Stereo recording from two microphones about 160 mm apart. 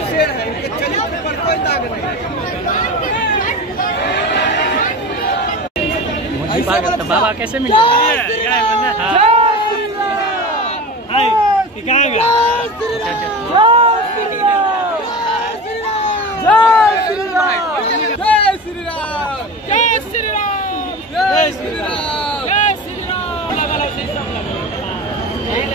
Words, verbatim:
शेर है, इनके चरित्र पर कोई दाग नहीं। तो बाबा कैसे मिले? जय श्री राम।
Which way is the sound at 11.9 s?
45° left (ahead or behind).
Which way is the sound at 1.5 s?
85° left.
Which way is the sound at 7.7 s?
35° left (ahead or behind).